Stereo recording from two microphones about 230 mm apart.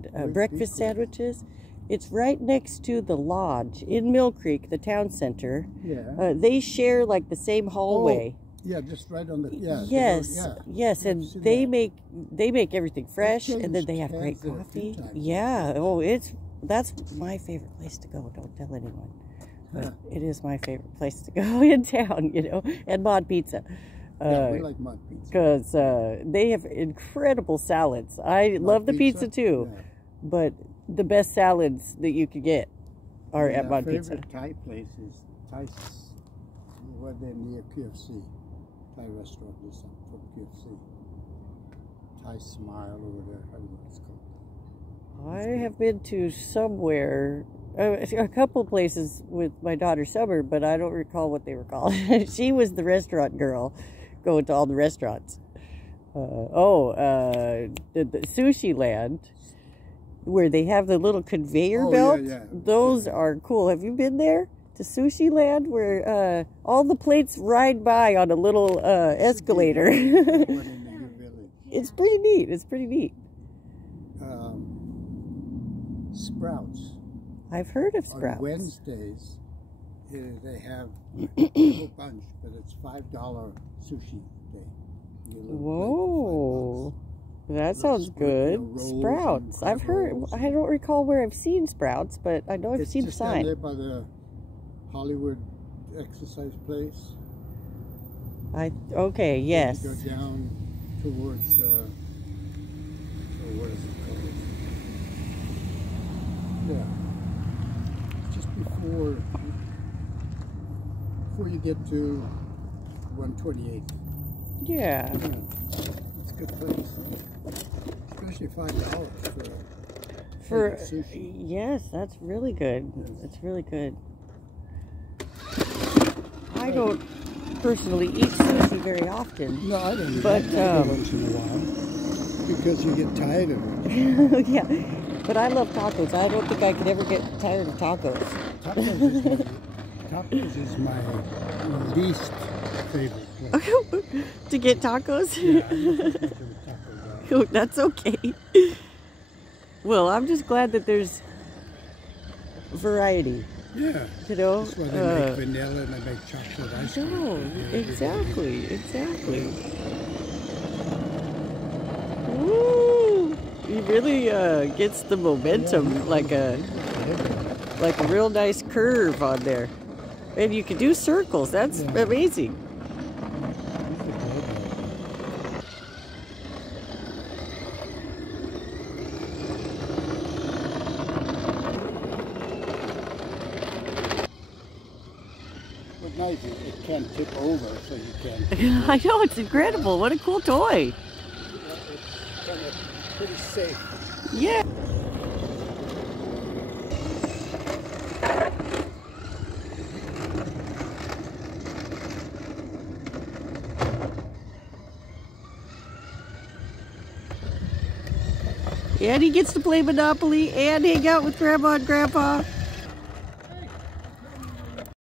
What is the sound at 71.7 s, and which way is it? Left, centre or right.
Speech, centre.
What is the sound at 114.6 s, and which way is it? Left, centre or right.
Speech, centre.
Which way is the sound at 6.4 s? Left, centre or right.
Centre.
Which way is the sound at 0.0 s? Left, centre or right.
Centre.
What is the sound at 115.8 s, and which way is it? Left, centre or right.
Keys jangling, centre.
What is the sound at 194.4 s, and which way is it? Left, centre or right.
Vehicle, centre.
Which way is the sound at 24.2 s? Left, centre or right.
Centre.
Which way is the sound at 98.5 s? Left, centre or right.
Centre.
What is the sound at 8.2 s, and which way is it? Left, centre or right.
Speech, centre.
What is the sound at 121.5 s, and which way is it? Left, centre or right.
Speech, centre.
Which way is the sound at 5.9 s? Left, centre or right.
Centre.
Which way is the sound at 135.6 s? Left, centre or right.
Centre.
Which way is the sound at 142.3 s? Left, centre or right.
Centre.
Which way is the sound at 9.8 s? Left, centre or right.
Centre.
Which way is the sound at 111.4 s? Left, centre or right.
Right.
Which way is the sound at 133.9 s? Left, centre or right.
Centre.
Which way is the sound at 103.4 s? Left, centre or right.
Right.